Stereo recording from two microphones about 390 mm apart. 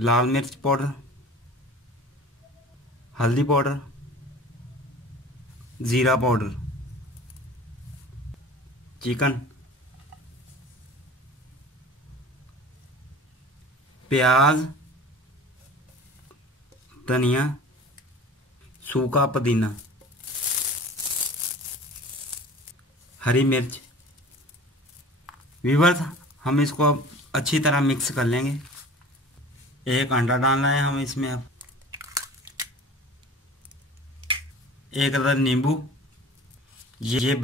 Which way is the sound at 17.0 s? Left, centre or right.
Centre.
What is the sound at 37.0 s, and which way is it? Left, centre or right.
Speech, centre.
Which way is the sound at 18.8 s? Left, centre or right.
Left.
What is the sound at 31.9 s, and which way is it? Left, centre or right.
Crunch, centre.